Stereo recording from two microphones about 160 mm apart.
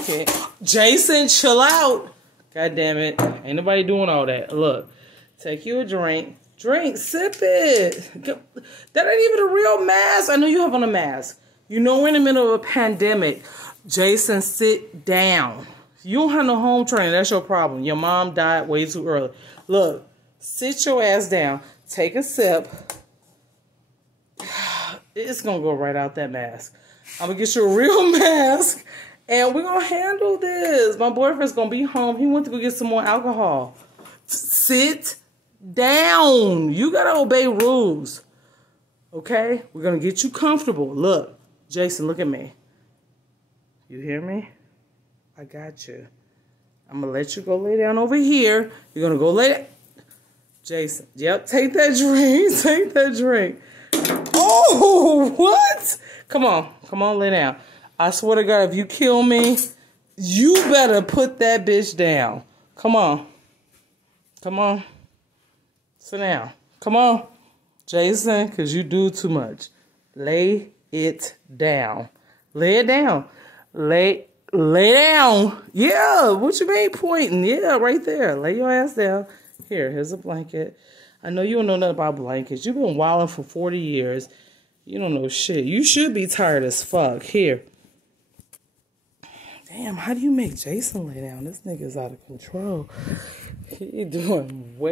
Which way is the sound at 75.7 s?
15° right (ahead or behind).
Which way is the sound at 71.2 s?
25° right (ahead or behind).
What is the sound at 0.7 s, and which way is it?
Speech, 30° right (ahead or behind).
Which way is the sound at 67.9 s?
20° right (ahead or behind).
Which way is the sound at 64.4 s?
40° right (ahead or behind).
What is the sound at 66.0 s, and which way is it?
Speech, 30° right (ahead or behind).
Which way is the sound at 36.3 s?
30° right (ahead or behind).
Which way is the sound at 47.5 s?
15° right (ahead or behind).